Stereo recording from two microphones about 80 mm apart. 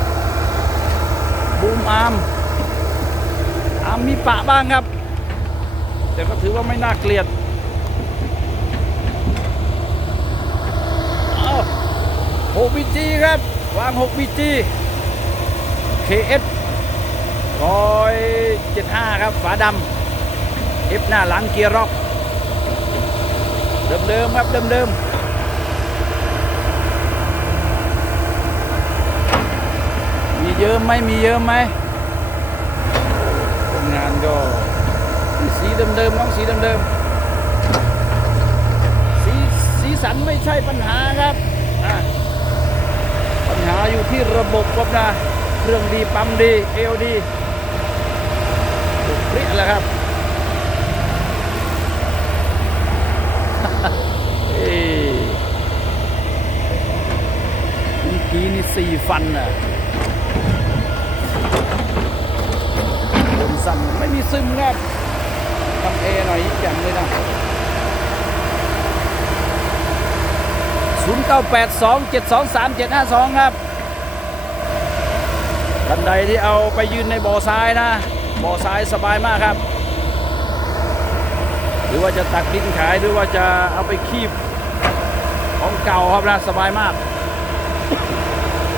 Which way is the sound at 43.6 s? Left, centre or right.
Centre.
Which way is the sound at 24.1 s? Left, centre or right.
Centre.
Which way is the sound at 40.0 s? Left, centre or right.
Centre.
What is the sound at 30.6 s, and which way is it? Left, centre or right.
Speech, centre.